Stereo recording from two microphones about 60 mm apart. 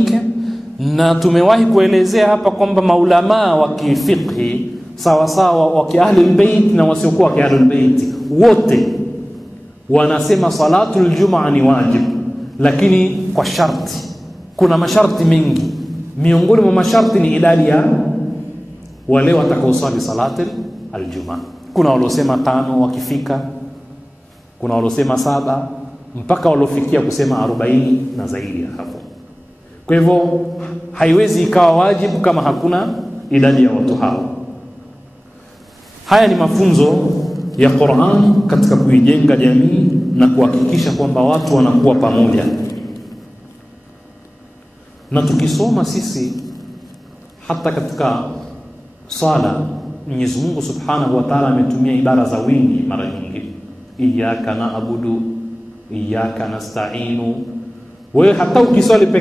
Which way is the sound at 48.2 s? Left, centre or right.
Centre.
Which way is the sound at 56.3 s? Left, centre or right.
Centre.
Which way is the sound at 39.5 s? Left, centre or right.
Centre.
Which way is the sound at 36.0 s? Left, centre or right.
Centre.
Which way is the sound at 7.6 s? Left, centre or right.
Centre.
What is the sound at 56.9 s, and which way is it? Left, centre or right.
A man's voice, centre.